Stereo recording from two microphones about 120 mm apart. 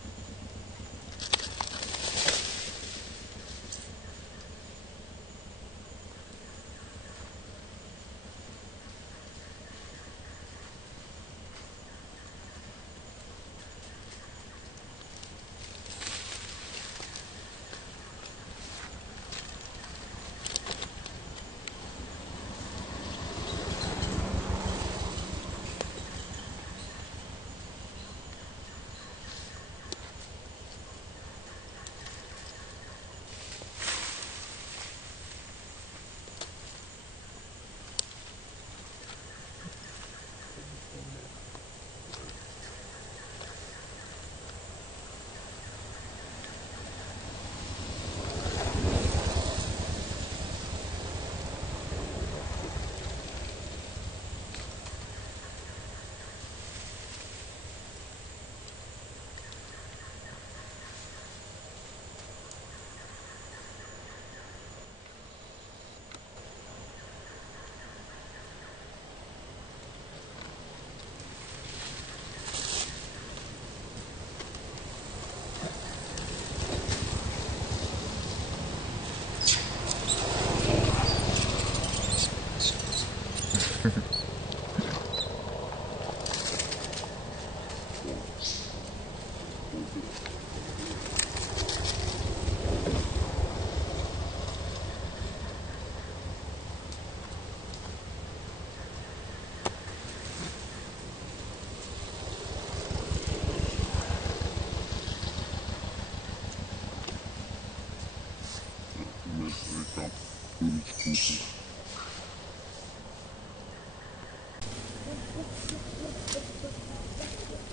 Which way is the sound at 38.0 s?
45° left (ahead or behind).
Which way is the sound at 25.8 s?
40° left (ahead or behind).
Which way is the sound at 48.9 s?
25° right (ahead or behind).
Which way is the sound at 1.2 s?
40° left (ahead or behind).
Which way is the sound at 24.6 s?
30° right (ahead or behind).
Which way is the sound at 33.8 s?
15° right (ahead or behind).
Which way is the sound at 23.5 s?
30° left (ahead or behind).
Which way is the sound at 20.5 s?
45° left (ahead or behind).